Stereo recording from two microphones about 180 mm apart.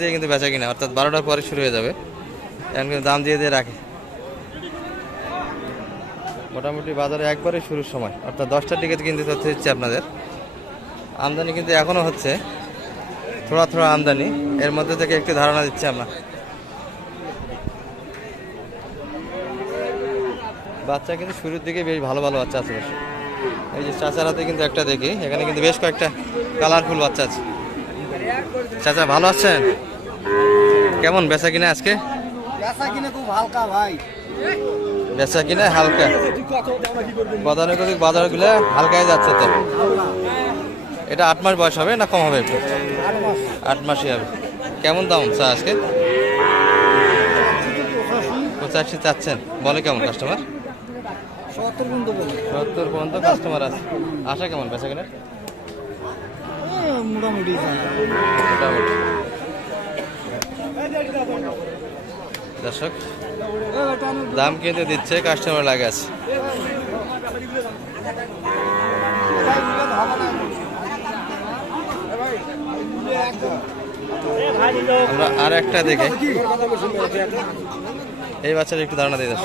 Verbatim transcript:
কিন্তু বেচা কিনা অর্থাৎ বারোটার পরে শুরু হয়ে যাবে, এখন কিন্তু দাম দিয়ে দিয়ে রাখে। মোটামুটি বাজারে একবারে শুরুর সময় অর্থাৎ দশটার দিকে কিনতে হচ্ছে আপনাদের। আমদানি কিন্তু এখনও হচ্ছে, থোড়া থোড়া আমদানি, এর মধ্যে থেকে একটু ধারণা দিচ্ছে আমরা। বাচ্চা কিন্তু শুরুর দিকে বেশ ভালো ভালো বাচ্চা আছে। এই যে চাচার হাতে কিন্তু একটা দেখি, এখানে কিন্তু বেশ কয়েকটা কালারফুল বাচ্চা আছে। চাচা ভালো আছেন? কেমন বেচা কিনা আজকে? বেচা কিনা খুব হালকা ভাই, বেচা কিনা হালকা, গতানুগতিক বাজারগুলো হালকায় যাচ্ছে। তো এটা আট মাস বয়স হবে না কম হবে? একটু আট মাসই হবে। কেমন দাম চা আজকে? পঁচাশি চাচ্ছেন, বলে কেমন কাস্টমার? সত্তর পর্যন্ত কাস্টমার আছে। আশা কেমন বেচা কিনা? মোটামুটি মোটামুটি। দর্শক দাম কিন্তু দিচ্ছে, কাস্টমার লাগে আছে। আমরা আর একটা দেখে এই বাচ্চার একটু ধারণা দিই।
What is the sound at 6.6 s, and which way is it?
A man's voice, 5° left (ahead or behind).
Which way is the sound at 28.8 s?
10° left (ahead or behind).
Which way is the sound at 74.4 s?
45° right (ahead or behind).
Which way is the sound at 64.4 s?
Centre (ahead or behind).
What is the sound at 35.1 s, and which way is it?
Speech, centre (ahead or behind).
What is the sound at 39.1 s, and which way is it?
Speech, 30° left (ahead or behind).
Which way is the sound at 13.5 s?
20° left (ahead or behind).